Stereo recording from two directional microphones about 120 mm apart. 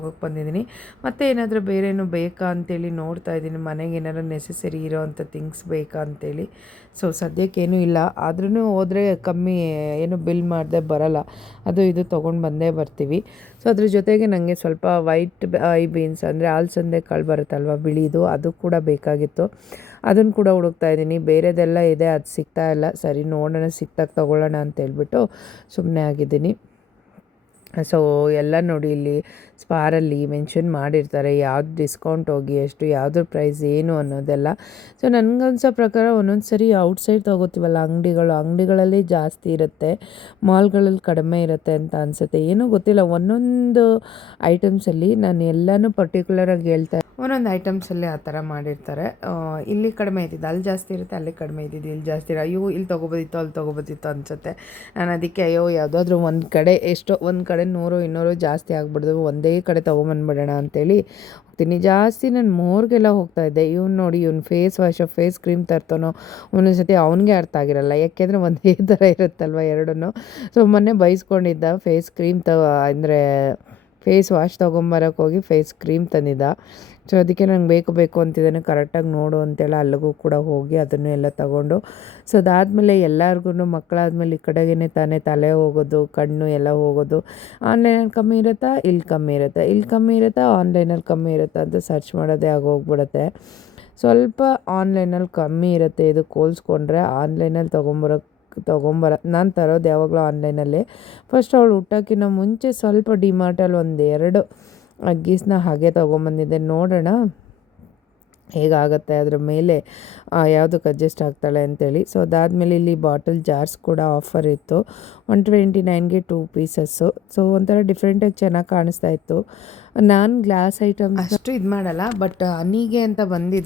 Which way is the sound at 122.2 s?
50° left (ahead or behind).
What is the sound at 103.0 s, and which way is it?
A woman's voice, 40° left (ahead or behind).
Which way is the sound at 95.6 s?
45° left (ahead or behind).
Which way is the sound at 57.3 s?
20° left (ahead or behind).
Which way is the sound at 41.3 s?
45° left (ahead or behind).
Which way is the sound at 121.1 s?
25° left (ahead or behind).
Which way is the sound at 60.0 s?
25° left (ahead or behind).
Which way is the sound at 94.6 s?
30° left (ahead or behind).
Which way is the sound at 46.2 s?
15° left (ahead or behind).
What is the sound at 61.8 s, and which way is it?
A woman's voice, 30° left (ahead or behind).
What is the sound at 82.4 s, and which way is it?
Speech, 55° left (ahead or behind).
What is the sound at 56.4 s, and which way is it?
Speech, 50° left (ahead or behind).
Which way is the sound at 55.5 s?
30° left (ahead or behind).